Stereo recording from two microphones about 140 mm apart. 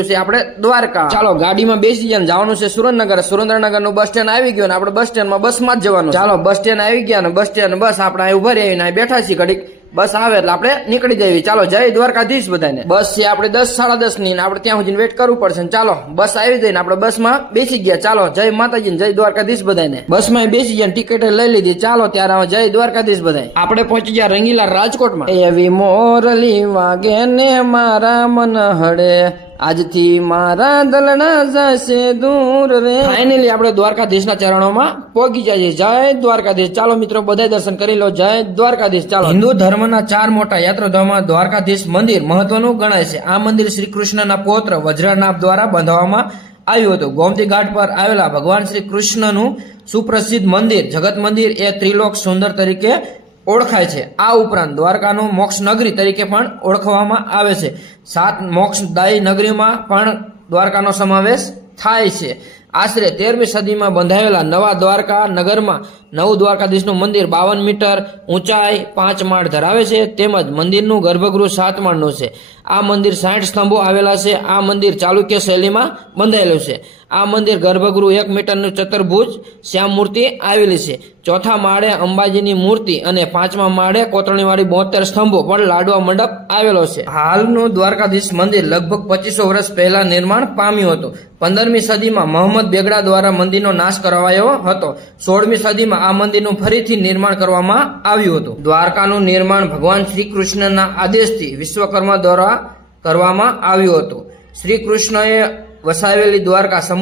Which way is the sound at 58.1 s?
35° right (ahead or behind).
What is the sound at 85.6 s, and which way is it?
Speech, 45° right (ahead or behind).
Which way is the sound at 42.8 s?
40° right (ahead or behind).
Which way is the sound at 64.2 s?
45° right (ahead or behind).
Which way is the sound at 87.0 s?
25° right (ahead or behind).